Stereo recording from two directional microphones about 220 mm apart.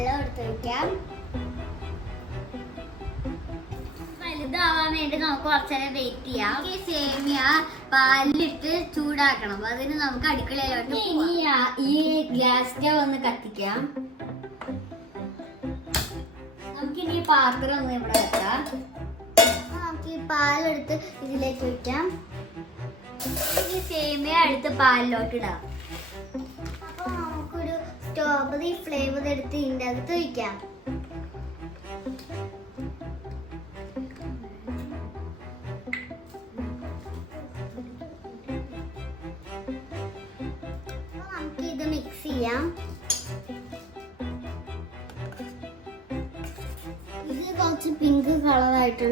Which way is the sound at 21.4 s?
Centre (ahead or behind).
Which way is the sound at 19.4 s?
5° left (ahead or behind).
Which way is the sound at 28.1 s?
Centre (ahead or behind).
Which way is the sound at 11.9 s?
20° right (ahead or behind).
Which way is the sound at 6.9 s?
Centre (ahead or behind).